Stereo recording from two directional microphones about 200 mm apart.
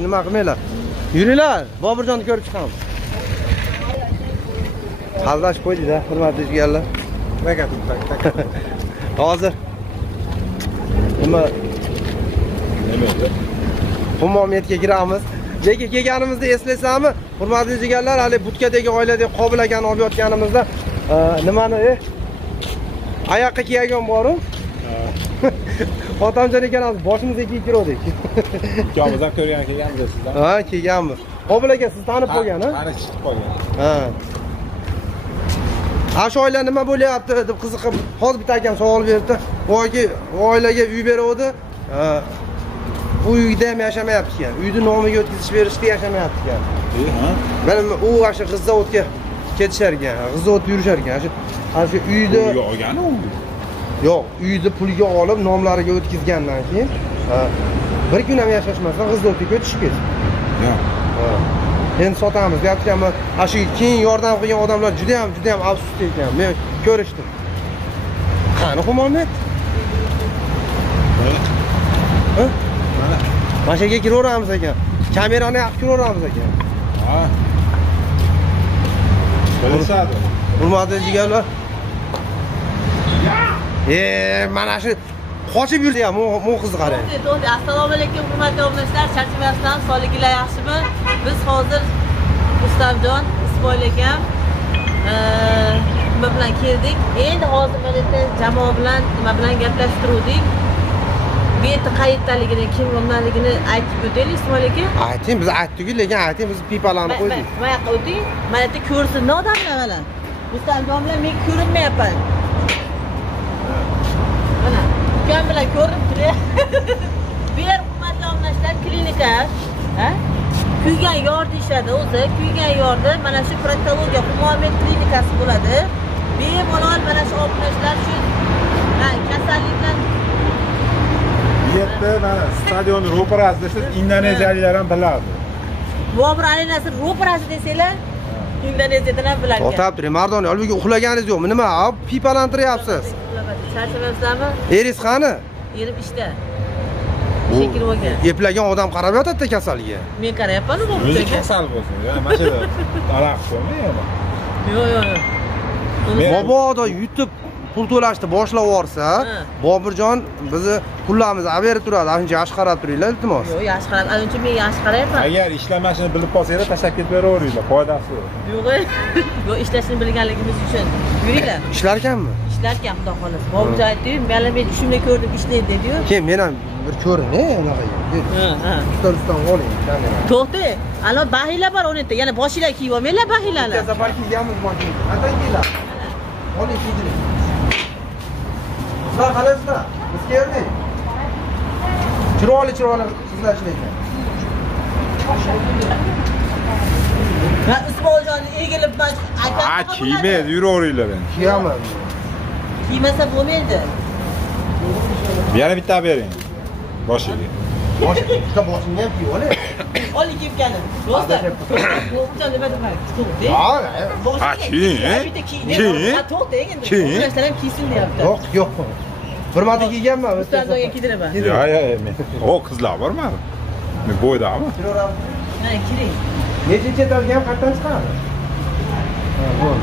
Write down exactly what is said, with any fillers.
Nima qilmaylar? Yuringlar, Boburjonni ko'rib chiqamiz. Qaldashib qo'ydi-da, hurmatli jigarlar. Hozir nima? Nima? Humometga kiramiz. Lekin kelganimizda eslasizmi? Hurmatli jigarlar, hali butkadagi oiladagi Qobil akani olib yotganimizda nimani, e? Oyoqqa kiygan boru. Otamjon ekanamiz, boshimizga kiyib kirdik. Ikkovimizdan ko'rgan kelganmiz sizdan. Ha, kelganmiz. Qobil aka, siz tanib qo'ygan, ha? Mana chiqib qolgan. Ha. Ash oila nima bo'lyapti deb qiziqib, hozir bitta akam savol berdi. Voyki, oilaga uy beruvdi. U uyda ham yashamayapti ekan. Uyni nomiga o'tkazib berishga yashamayapti ekan. Ha? Mana u o'sha G'izzavodga ketishar ekan. G'izzavodda yurishar ekan. Shu uyda pulga olgani u. Yo'q, uyni pulga olib, nomlariga o'tkazgandan keyin bir kun ham yashashmasdan G'izzavodga ko'chishib ketdi. Yo'q. Ha. Endi sotamiz deyapti-ku, shu keyin yordam qilgan odamlar juda ham, juda ham afsusda ekan. Men ko'rishdim. Qani Humomet? Ha? Mana. Mashinaga kiraveramiz ekan. Kamerani yoqib kiraveramiz ekan. Ha. Bo'lsadi. Hurmatli jigarlar. E, mana shu qochib yurdi ham, mo qiz qarang. Assalomu alaykum, hurmatli obunachilar, charchamayapsizlar, sog'liginglar yaxshimi? Biz hozir Rustamjon, Ismoil akam nima bilan keldik. Endi hozir mana jamoa bilan nima bilan gaplashtirdik. Bu yerda qayerdaligini, kim o'rnaligini aytib o'taylik, Ismoil aka. Ayting, biz aytdik-ku, lekin ayting, biz pipalarni qo'ydik. Mana yoqqa o'ting. Mana yerda ko'rsin, odamlar mana. Rustamjon bilan men ko'rinmayapman. Mana, ukam bilan ko'rib turibdi. Bu yer hurmatli obunachilar, klinika, ha? Kuygan yor deyishadi o'zi. Kuygan yorda mana shu proktologiya Humomet klinikasi bo'ladi. Bemalol mana shu obunachilar shu kasallikdan bu yerda mana stadion ro'parasida siz indoneziyalilar ham biladi. Bobur arenasi ro'parasi desanglar, Indoneziyadan ham biladi. O'tabdi, Mardon, albatta uxlaganingiz yo'qmi? Nima? Pipalantiryapsiz. Charchamayapsizmi? Eringiz qani? Erim ishda. Shekil bo'lgan. Eplagan odam qarab yotadi kasalga. Men qarayapman-ku bu yerga. Kasal bo'lsin. Ya, mana shu alaq qo'ymi yo'qmi? Yo'q, yo'q. Mabodo yutib pul to'lashni boshlab yorsa, Boburjon bizni pullarimizni olib berib turadi. Ancha yaxshi qarab turinglar, iltimos. Yo'q, yaxshi qarab. Ancha men yaxshi qarayapman. Agar ishlamashini bilib qolsanglar, tashlab ketib beraveringlar, foydasi yo'q. Yo'q, yo'q, ishlashni bilganligimiz uchun yuringlar. Ishlar ekanmi? Ishlar ekan, xudo xohlasa. Boburjon aytdi-yu, "Men men tushimda ko'rdim, ishlaydi" dedi-yu. Keyin men ham bir ko'ring-a, unaqa. Ha, ha. Ustal-ustal oling, kamera. To'xta. Ana bahiylar bor o'n yerda. Yana boshinglar kiyib olmanglar bahiylarni. Bitta safar kiyganmiz mashina. Qanday oling, kiydiring. Sizlar qalasizlar? Biz keldik. Chiroyli chiroyli qizlar ishlaydi. Ha, Ismoiljon egilib baş aka. Ha, kiymaydi, yuraveringlar endi. Kiyaman. Kiymasa bo'lmaydi. Yana bitta bering. Boshiga. Boshiga, bitta boshimga ham kiyib oling. Oling kiyibganim. Do'stlar. To'xta, nima demak? To'xta. Ha, ha, kiyin. Bitta kiyin. Ha, to'xta endi. Yoshlar ham kiysin deyapti. Yo'q, yo'q. Bir marta kiyganman, Ustazga kiydiraman. Yo'q, yo'q, men. O, qizlar bormi? Men bo'ydami? Kiraveramiz. Ha, kiring. Nechinchi etajga ham qayerdan chiqadi? Ha,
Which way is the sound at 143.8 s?
10° right (ahead or behind).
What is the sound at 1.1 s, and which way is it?
Speech, 5° right (ahead or behind).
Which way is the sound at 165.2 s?
30° left (ahead or behind).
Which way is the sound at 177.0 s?
25° right (ahead or behind).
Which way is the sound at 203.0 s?
15° left (ahead or behind).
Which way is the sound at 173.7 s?
5° left (ahead or behind).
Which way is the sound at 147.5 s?
5° right (ahead or behind).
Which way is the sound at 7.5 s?
15° left (ahead or behind).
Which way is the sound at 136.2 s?
10° right (ahead or behind).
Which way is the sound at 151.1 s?
35° left (ahead or behind).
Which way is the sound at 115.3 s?
5° right (ahead or behind).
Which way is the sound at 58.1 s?
5° left (ahead or behind).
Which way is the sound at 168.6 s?
5° right (ahead or behind).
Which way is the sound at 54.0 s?
Centre (ahead or behind).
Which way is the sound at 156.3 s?
5° left (ahead or behind).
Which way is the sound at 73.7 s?
5° left (ahead or behind).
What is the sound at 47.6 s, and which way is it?
Speech, centre (ahead or behind).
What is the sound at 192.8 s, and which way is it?
Speech, 5° left (ahead or behind).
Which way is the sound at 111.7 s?
10° right (ahead or behind).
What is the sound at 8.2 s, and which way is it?
Speech, 5° right (ahead or behind).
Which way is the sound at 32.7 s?
20° left (ahead or behind).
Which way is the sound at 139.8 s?
Centre (ahead or behind).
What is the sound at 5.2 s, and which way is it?
Speech, 5° left (ahead or behind).